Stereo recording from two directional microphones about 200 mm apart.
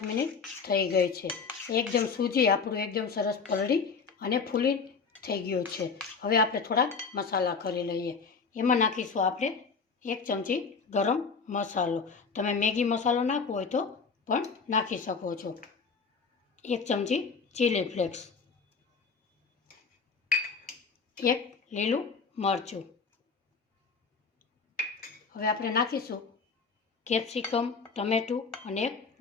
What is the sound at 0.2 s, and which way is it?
Speech, 50° left (ahead or behind).